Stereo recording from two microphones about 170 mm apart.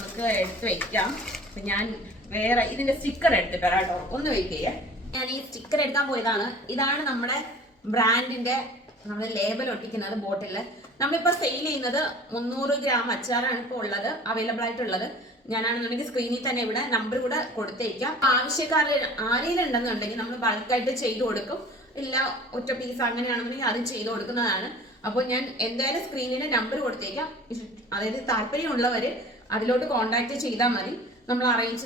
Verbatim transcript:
നമുക്ക് എടുത്ത് വെക്കാം. അപ്പം ഞാൻ വേറെ ഇതിൻ്റെ സ്റ്റിക്കർ എടുത്തിട്ട് വരാം കേട്ടോ. ഒന്ന് വെയിറ്റ് ചെയ്യാം. ഞാൻ ഈ സ്റ്റിക്കർ എടുക്കാൻ പോയതാണ്. ഇതാണ് നമ്മുടെ ബ്രാൻഡിൻ്റെ നമ്മൾ ലേബൽ ഒട്ടിക്കുന്നത് ബോട്ടിൽ. നമ്മളിപ്പോൾ സെയിൽ ചെയ്യുന്നത് മുന്നൂറ് ഗ്രാം അച്ചാറാണ് ഇപ്പോൾ ഉള്ളത്, അവൈലബിൾ ആയിട്ടുള്ളത്. ഞാനാണെന്നുണ്ടെങ്കിൽ സ്ക്രീനിൽ തന്നെ ഇവിടെ നമ്പർ കൂടെ കൊടുത്തേക്കാം. ആവശ്യക്കാർ ആരെങ്കിലും ഉണ്ടെന്നുണ്ടെങ്കിൽ നമ്മൾ ബൾക്കായിട്ട് ചെയ്തു കൊടുക്കും. ഇല്ല ഒറ്റ പീസ് അങ്ങനെയാണെന്നുണ്ടെങ്കിൽ അതും ചെയ്തു കൊടുക്കുന്നതാണ്. അപ്പോൾ ഞാൻ എന്തായാലും സ്ക്രീനിൻ്റെ നമ്പർ കൊടുത്തേക്കാം. അതായത് താല്പര്യമുള്ളവർ അതിലോട്ട് കോൺടാക്ട് ചെയ്താൽ മതി. നമ്മൾ അറേഞ്ച്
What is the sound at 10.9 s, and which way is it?
A woman's voice, 20° left (ahead or behind).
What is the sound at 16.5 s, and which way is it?
A woman's voice, 25° left (ahead or behind).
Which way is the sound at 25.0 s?
20° left (ahead or behind).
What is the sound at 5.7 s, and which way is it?
A woman's voice, 20° left (ahead or behind).